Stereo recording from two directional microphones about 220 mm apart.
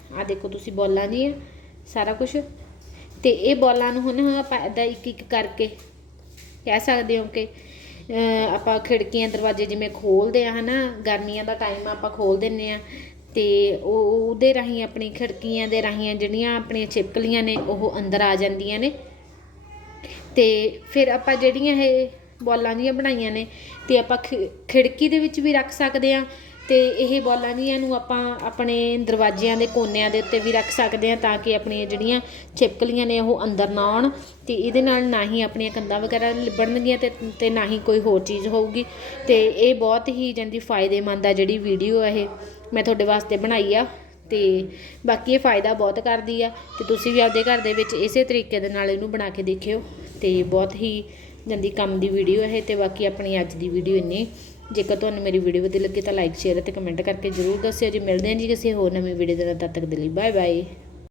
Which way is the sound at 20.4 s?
40° left (ahead or behind).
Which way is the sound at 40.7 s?
40° left (ahead or behind).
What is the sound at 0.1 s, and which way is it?
A woman's voice, 35° left (ahead or behind).